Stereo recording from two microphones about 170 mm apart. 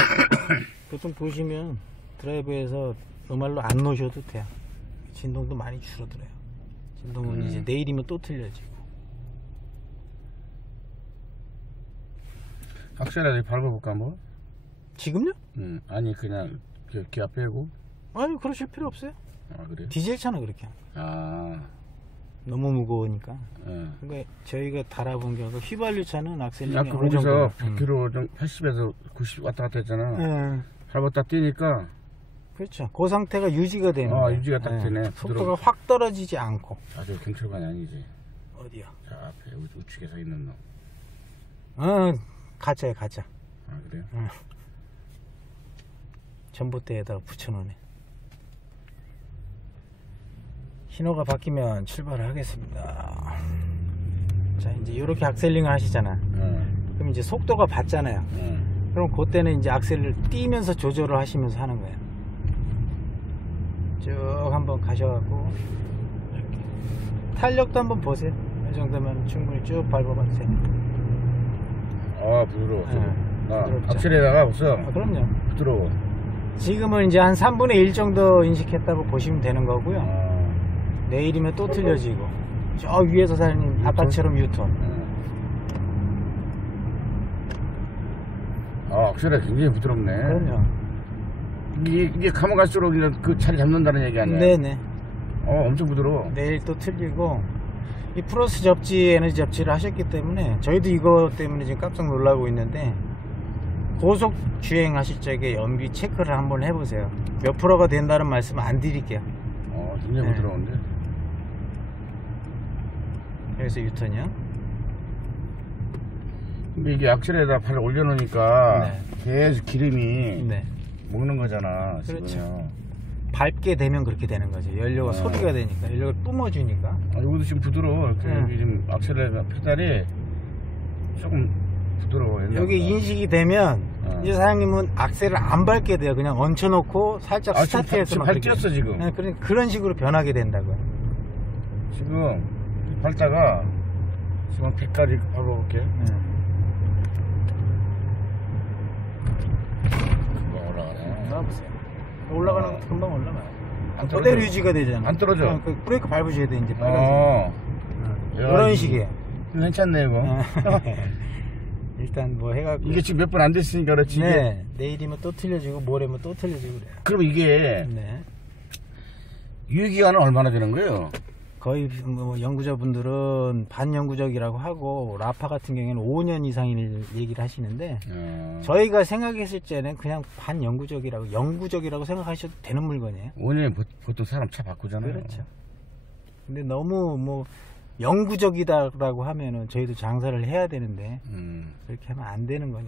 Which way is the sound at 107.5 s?
Centre (ahead or behind).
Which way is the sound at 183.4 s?
75° right (ahead or behind).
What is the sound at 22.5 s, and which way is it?
Speech, centre (ahead or behind).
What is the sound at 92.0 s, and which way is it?
Speech, 85° right.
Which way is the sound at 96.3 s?
Centre (ahead or behind).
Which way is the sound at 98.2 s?
Centre (ahead or behind).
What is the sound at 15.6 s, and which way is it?
Speech, 90° right.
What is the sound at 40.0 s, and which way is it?
Speech, 85° right.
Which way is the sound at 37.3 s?
80° right.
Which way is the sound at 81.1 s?
5° left (ahead or behind).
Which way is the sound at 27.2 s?
85° right.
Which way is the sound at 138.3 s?
70° right (ahead or behind).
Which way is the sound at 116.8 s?
90° right.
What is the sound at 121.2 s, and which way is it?
A man's voice, 70° right (ahead or behind).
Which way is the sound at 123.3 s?
Centre (ahead or behind).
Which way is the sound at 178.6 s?
10° left (ahead or behind).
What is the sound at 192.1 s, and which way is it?
Speech, 10° left (ahead or behind).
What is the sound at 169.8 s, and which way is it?
A man's voice, 75° right (ahead or behind).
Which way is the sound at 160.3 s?
10° left (ahead or behind).